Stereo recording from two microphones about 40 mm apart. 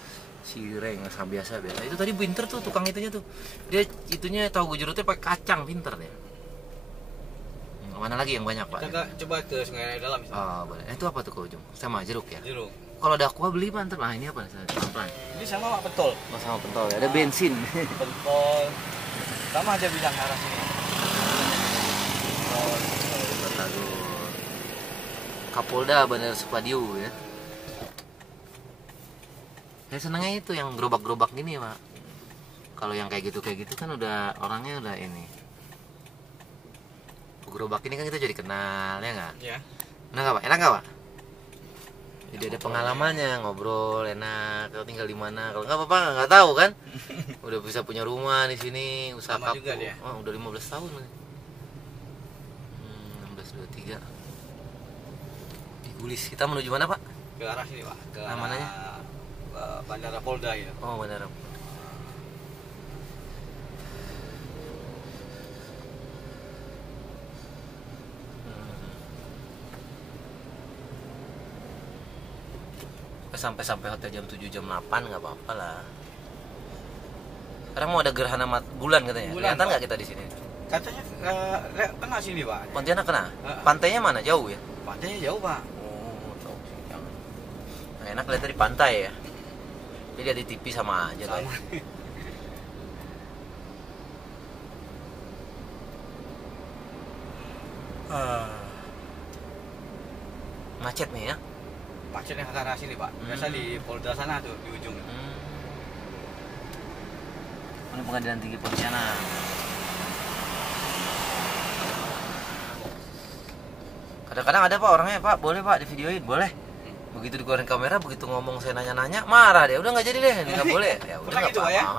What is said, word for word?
cireng biasa biasa. Itu tadi pinter tuh tukang itunya tuh. Dia itunya tahu gejrotnya pakai kacang, pinter deh. Mana lagi yang banyak Pak? Kita coba ke Sungai Dalam misalnya. Oh boleh. Itu apa tuh Kak Ujung? Sama jeruk ya? Jeruk. Kalau ada aqua beli Pak, nah ini apa? Pelan-pelan. Ini sama Pak pentol. Oh, sama pentol ya. Ada bensin. Pentol. Sama aja bilang arah sini. Pentol. Kapolda Bandara Supadio ya. Saya senangnya itu yang gerobak-gerobak gini Pak. Kalau yang kayak gitu kayak gitu kan udah orangnya udah ini. Gerobak ini kan kita jadi kenal ya nggak? Iya. Enak nggak Pak? Enak nggak Pak? Jadi ada pengalamannya, ngobrol enak. Kalau tinggal di mana? Kalau nggak apa-apa nggak tahu kan? Udah bisa punya rumah di sini, usaha kapu. Oh, udah lima belas tahun. Hmm, enam belas dua puluh tiga. Di Gulis. Kita menuju mana Pak? Ke arah sini Pak. Ke arah mananya? Bandara Polda ya. Oh, Bandara. Sampai-sampai hotel jam tujuh jam delapan nggak apa-apa lah. Sekarang mau ada gerhana mat bulan katanya. Kelihatan nggak kita di sini? Katanya uh, kena sini Pak. Pontianak kena. Uh, Pantainya mana? Jauh ya? Pantainya jauh Pak. Oh, tahu sih. Nah, enak lihat dari pantai ya. Jadi ada di T V sama aja sama. Lah. uh. Macet nih ya. Macet yang ke arah sini Pak, biasa hmm. di Polda sana tuh, di ujung. hmm. Ini Pengadilan Tinggi Pontianak. Kadang-kadang ada Pak orangnya, Pak boleh Pak di videoin, boleh. Begitu dikeluarin kamera, begitu ngomong saya nanya-nanya, marah dia, udah nggak jadi deh, nggak boleh. Ya udah nggak apa-apa.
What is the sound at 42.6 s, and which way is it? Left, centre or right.
Speech, centre.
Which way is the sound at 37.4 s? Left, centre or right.
Centre.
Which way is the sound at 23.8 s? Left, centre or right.
Left.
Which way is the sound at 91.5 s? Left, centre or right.
Centre.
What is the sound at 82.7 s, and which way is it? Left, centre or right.
Speech, centre.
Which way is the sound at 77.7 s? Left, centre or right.
Centre.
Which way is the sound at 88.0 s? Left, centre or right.
Centre.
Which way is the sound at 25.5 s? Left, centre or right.
Left.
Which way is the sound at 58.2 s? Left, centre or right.
Centre.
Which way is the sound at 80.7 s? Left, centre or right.
Right.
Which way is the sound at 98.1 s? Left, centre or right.
Centre.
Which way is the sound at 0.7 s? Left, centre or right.
Centre.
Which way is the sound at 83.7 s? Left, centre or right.
Centre.